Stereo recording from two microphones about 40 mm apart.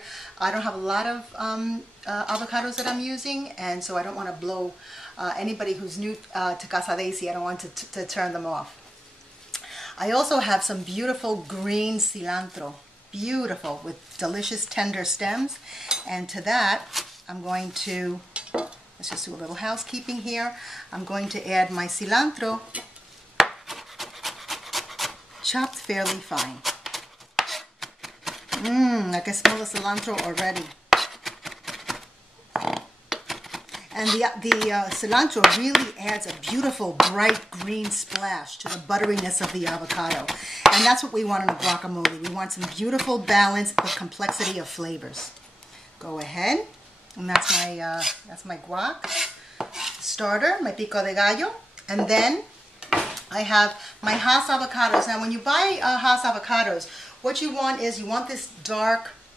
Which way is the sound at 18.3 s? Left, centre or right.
Right.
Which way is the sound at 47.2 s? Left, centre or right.
Centre.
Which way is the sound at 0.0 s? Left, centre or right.
Centre.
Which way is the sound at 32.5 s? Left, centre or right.
Centre.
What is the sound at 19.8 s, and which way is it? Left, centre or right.
Speech, centre.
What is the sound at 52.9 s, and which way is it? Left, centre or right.
Speech, centre.